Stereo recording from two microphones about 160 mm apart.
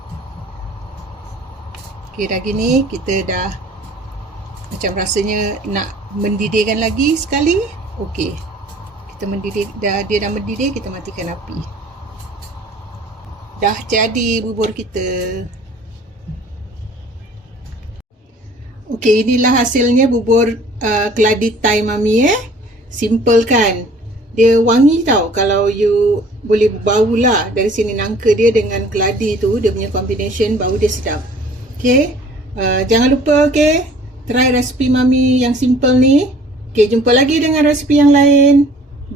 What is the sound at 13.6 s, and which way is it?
Speech, 55° right (ahead or behind).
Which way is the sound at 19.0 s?
55° right (ahead or behind).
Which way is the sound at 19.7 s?
55° right (ahead or behind).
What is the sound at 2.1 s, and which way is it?
Speech, 60° right (ahead or behind).